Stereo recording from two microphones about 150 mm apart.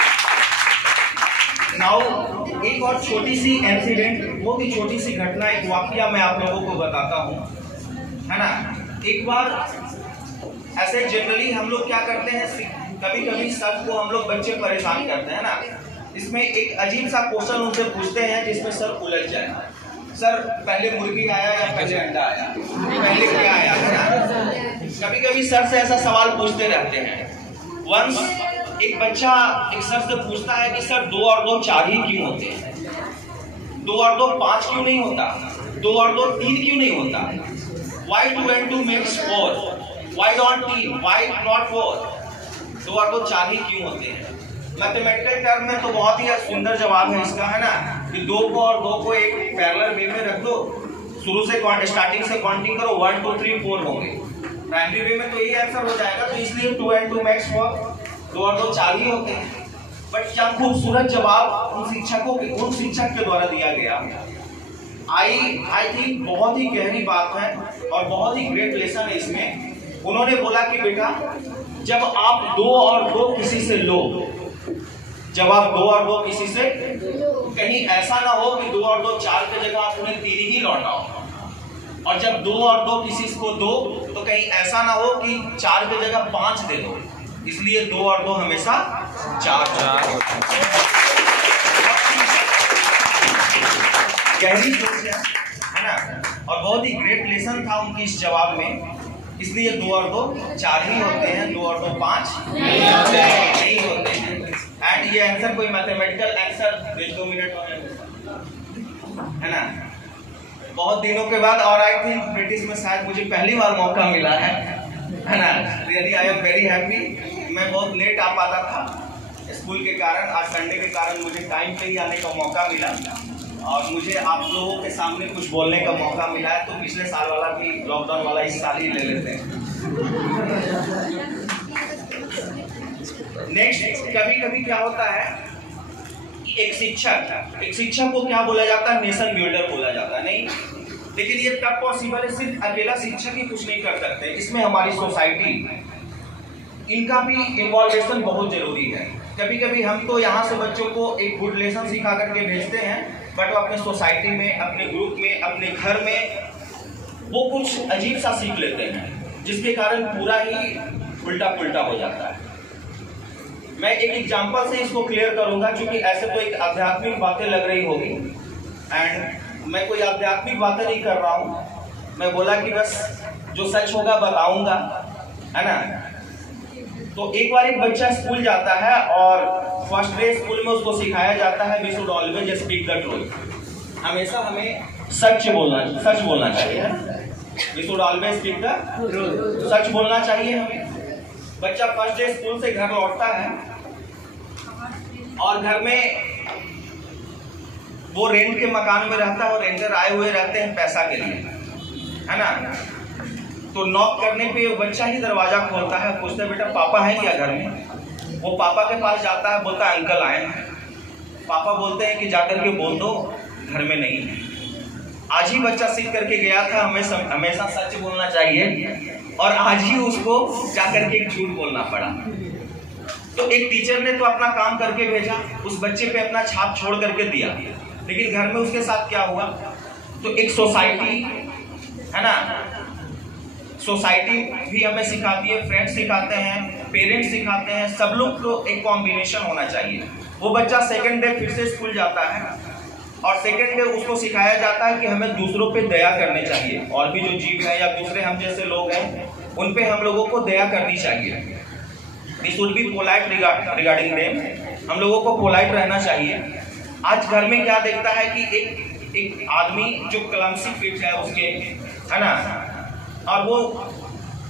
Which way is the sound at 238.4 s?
15° left (ahead or behind).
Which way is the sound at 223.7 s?
15° left (ahead or behind).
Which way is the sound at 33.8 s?
35° left (ahead or behind).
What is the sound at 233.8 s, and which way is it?
A man's voice, 15° left (ahead or behind).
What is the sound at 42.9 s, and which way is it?
A man's voice, 35° left (ahead or behind).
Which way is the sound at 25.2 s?
30° left (ahead or behind).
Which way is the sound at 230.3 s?
15° left (ahead or behind).